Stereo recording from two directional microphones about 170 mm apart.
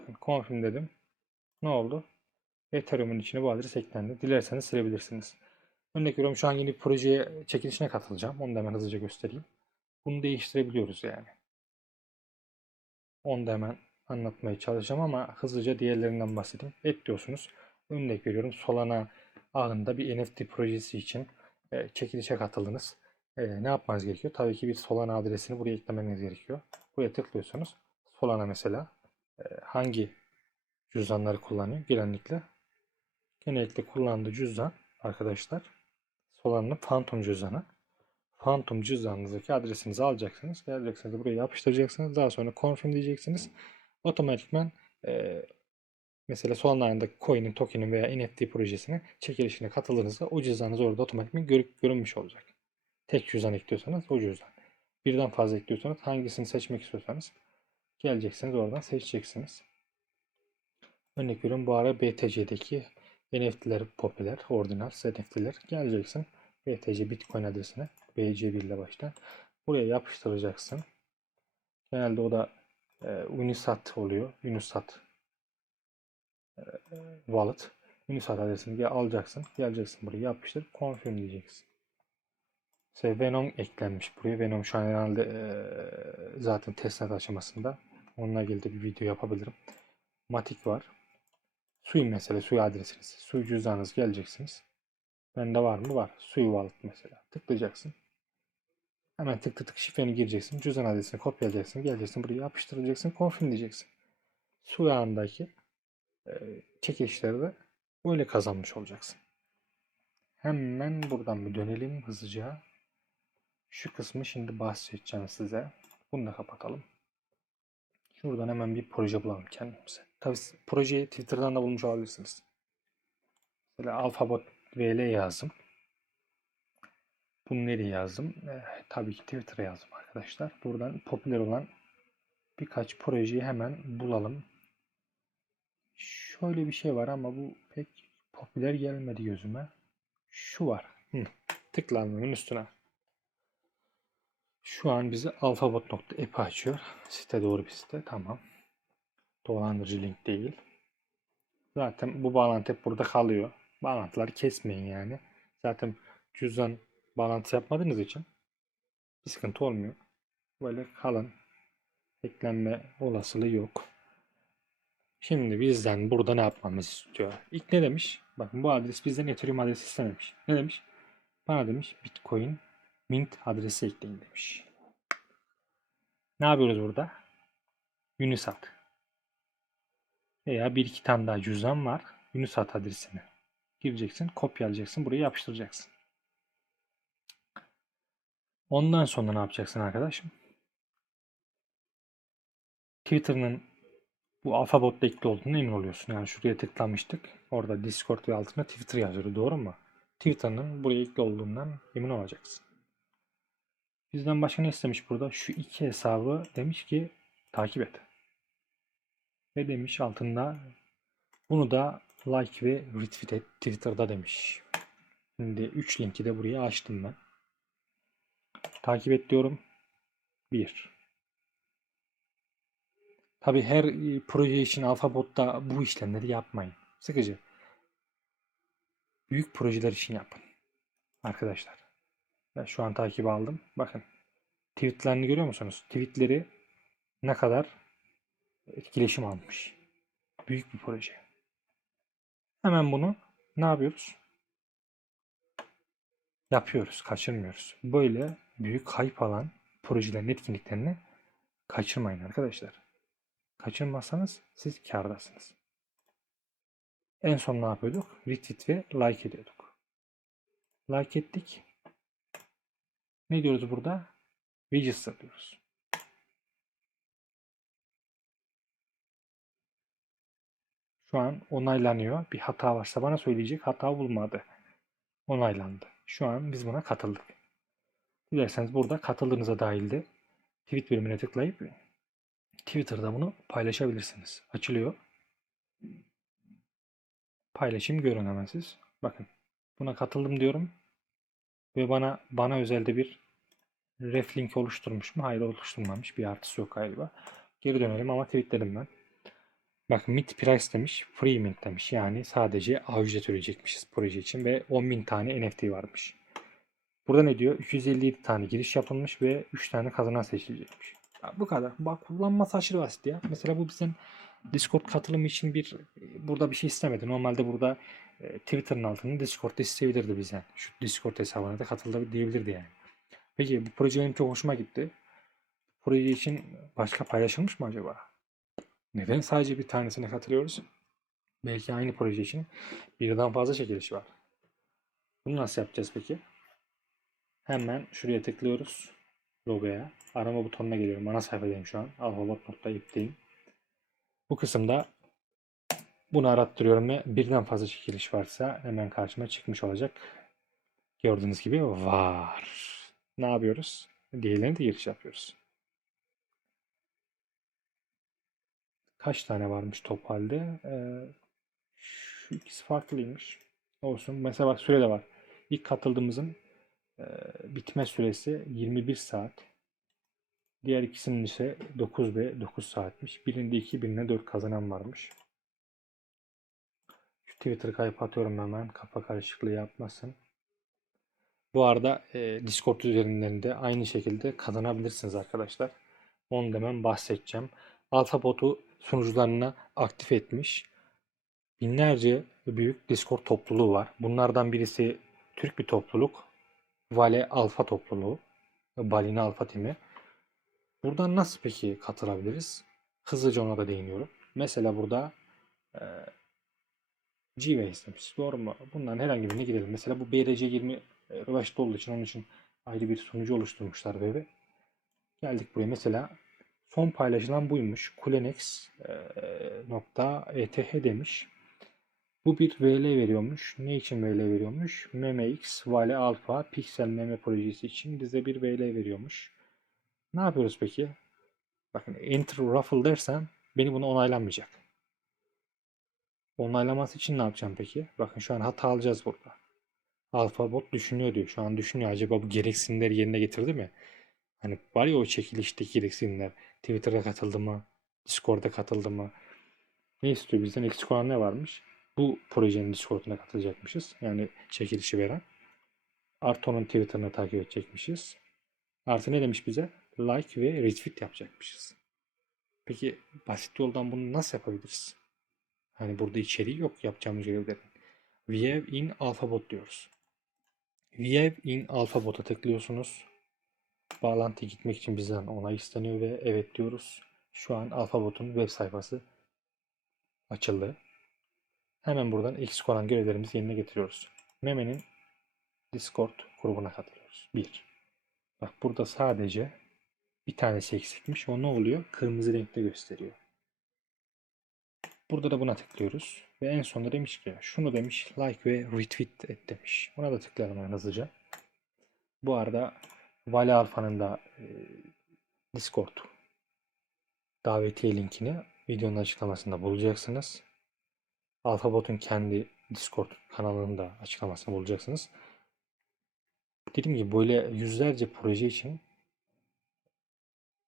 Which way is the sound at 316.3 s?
20° right (ahead or behind).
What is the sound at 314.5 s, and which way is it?
Speech, 50° right (ahead or behind).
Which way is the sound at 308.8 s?
Centre (ahead or behind).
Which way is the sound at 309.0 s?
15° right (ahead or behind).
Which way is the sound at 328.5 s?
20° right (ahead or behind).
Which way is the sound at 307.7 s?
15° right (ahead or behind).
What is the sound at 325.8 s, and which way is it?
Speech, 20° right (ahead or behind).